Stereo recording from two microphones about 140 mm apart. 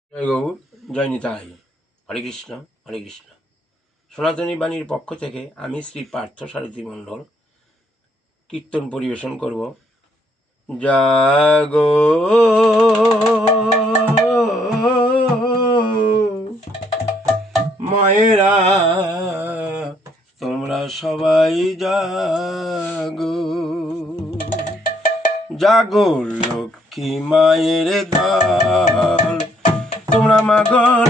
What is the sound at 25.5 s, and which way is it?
Speech, centre (ahead or behind).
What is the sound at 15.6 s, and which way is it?
Music, 35° left (ahead or behind).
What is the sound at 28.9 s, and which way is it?
Music, 5° left (ahead or behind).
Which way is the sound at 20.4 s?
Centre (ahead or behind).